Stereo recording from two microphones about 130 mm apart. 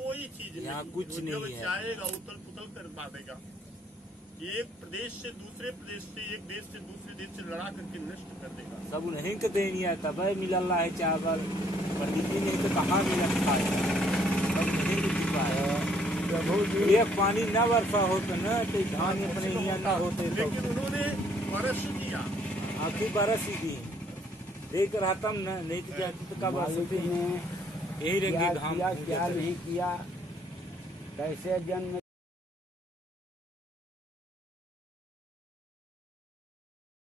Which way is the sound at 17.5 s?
15° left (ahead or behind).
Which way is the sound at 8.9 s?
25° left (ahead or behind).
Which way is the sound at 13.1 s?
5° left (ahead or behind).